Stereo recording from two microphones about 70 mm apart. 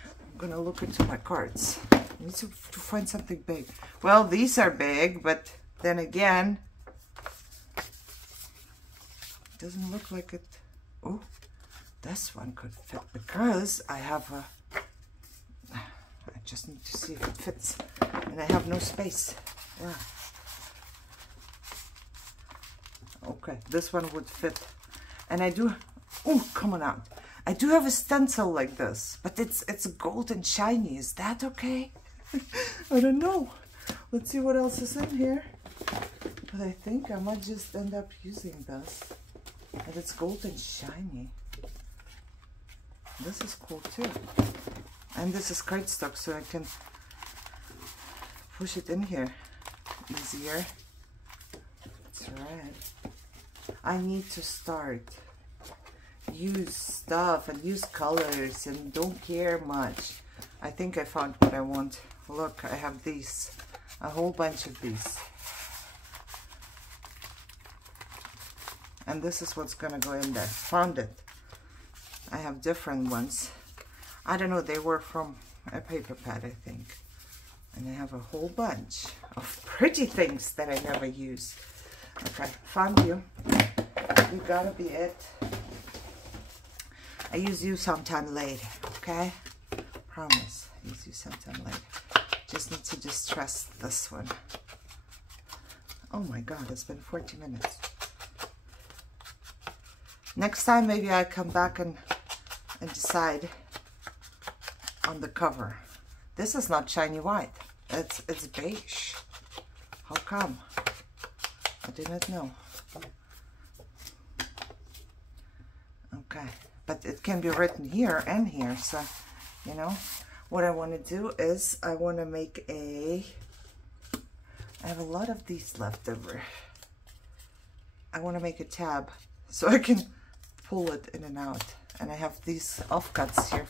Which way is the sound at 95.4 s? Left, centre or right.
Right.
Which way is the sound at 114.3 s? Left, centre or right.
Left.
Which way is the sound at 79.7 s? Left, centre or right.
Right.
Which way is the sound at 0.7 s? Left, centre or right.
Centre.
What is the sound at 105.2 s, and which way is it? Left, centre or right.
Speech, centre.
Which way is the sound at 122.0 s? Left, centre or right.
Centre.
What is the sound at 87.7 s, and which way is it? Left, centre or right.
Speech, centre.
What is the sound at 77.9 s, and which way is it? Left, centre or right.
Speech, centre.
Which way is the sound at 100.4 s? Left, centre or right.
Centre.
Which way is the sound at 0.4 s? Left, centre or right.
Centre.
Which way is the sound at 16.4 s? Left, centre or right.
Centre.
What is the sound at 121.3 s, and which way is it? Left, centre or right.
Speech, centre.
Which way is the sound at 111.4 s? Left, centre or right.
Centre.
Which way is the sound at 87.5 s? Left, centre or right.
Right.